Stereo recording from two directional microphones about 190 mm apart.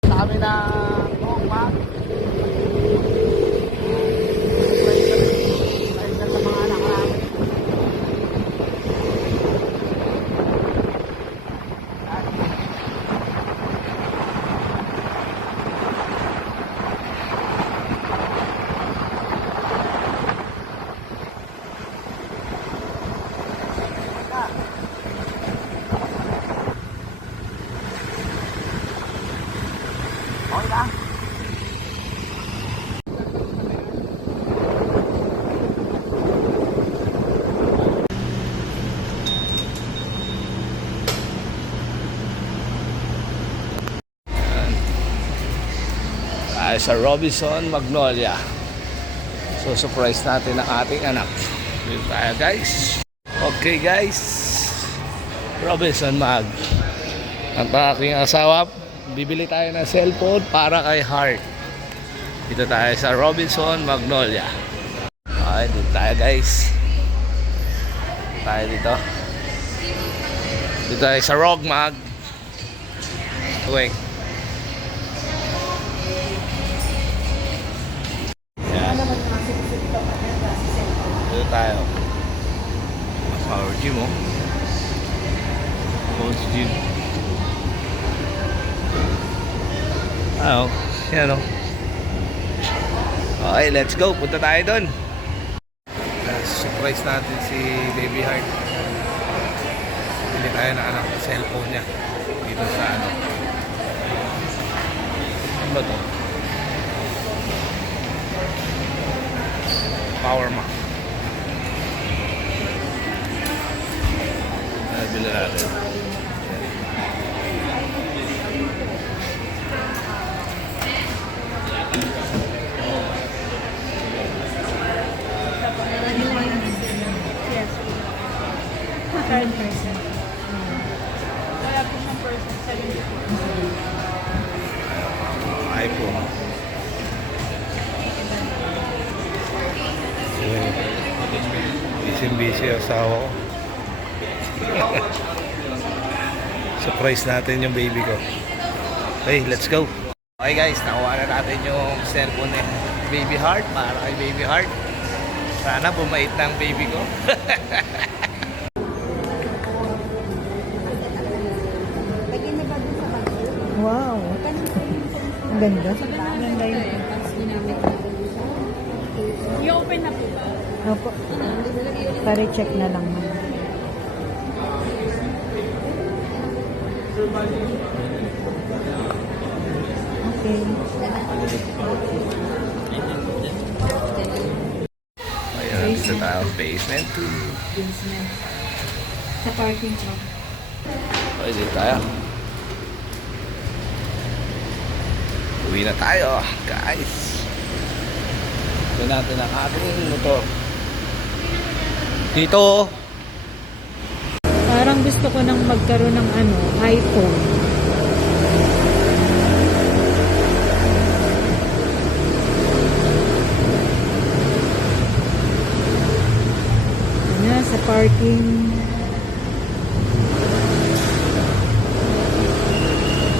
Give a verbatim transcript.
Dami na buong pa. Ay, sa Robinson Magnolia. So surprise natin ang ating anak. Dito tayo guys. Okay guys, Robinson Mag. Ang aking asawa, bibili tayo ng cellphone para kay Heart. Dito tayo sa Robinson Magnolia. Okay, dito tayo guys. Tayo dito. Dito tayo sa Rog Mag. Tuwing. Dito tayo. Power gym mo. Power gym. Ano? Yan o. Okay, let's go. Punta tayo doon. Surprise natin si Baby Heart. Bili tayo na anak ng cellphone niya. Dito sa ano. Ano ba ito? Power Mac. Bili natin. Third person. Wala po siyang person. seventy-four. iPhone. Busy-busy ang asawa ko. Surprise natin yung baby ko. Okay, let's go. Okay guys, nakuha na natin yung cellphone eh. Baby Heart, para kay Baby Heart. Sana bumait ng baby ko. Wow. Ang ganda. Ang ganda yun. I-open na po ba? Opo. Para check na lang. Okay. Ayan, dito tayo. Basement two. Basement. Sa parking ko. Okay, dito tayo. Uwi na tayo, guys. Ito natin ang ating motor. Dito. Parang gusto ko nang magkaroon ng ano, iPhone. Ano, sa parking.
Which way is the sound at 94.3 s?
10° left (ahead or behind).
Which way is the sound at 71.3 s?
5° left (ahead or behind).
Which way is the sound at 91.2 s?
15° left (ahead or behind).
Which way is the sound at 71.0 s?
20° left (ahead or behind).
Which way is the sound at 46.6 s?
15° left (ahead or behind).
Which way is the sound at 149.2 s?
5° left (ahead or behind).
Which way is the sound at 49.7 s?
15° left (ahead or behind).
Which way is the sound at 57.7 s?
30° left (ahead or behind).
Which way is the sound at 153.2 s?
5° right (ahead or behind).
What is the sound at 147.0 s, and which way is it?
Speech, centre (ahead or behind).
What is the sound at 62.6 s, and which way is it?
Speech, 10° left (ahead or behind).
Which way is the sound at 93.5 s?
20° left (ahead or behind).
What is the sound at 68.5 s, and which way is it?
Speech, 5° left (ahead or behind).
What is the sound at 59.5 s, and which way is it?
Speech, 55° left (ahead or behind).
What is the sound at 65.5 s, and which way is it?
Speech, 10° left (ahead or behind).